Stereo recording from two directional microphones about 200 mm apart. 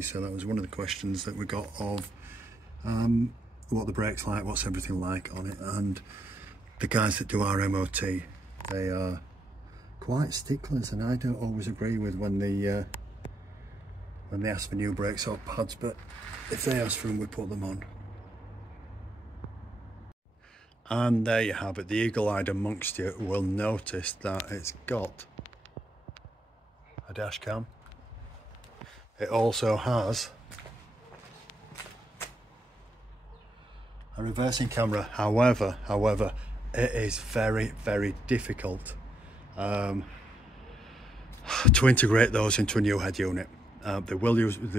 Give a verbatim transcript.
So that was one of the questions that we got of um, what the brake's like, what's everything like on it, and the guys that do our M O T, they are quite sticklers, and I don't always agree with when they uh, when they ask for new brakes or pads, but if they ask for them, we put them on. And there you have it. The eagle-eyed amongst you will notice that it's got a dash cam. It also has a reversing camera. However, however, it is very, very difficult um, to integrate those into a new head unit. Uh, they will use.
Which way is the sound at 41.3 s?
5° left (ahead or behind).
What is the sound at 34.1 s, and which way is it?
Speech, 25° right (ahead or behind).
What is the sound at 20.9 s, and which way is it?
Speech, 5° left (ahead or behind).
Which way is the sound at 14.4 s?
15° right (ahead or behind).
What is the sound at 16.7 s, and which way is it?
Speech, 10° right (ahead or behind).